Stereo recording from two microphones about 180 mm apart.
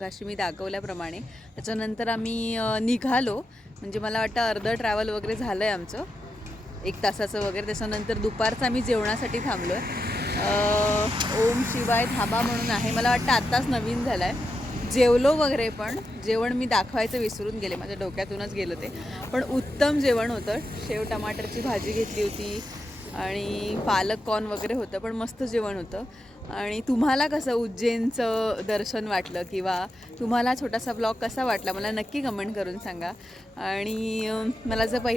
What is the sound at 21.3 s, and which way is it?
Speech, 60° right (ahead or behind).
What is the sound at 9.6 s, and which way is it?
Speech, 50° right (ahead or behind).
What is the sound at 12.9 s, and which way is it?
Speech, centre (ahead or behind).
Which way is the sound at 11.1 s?
25° right (ahead or behind).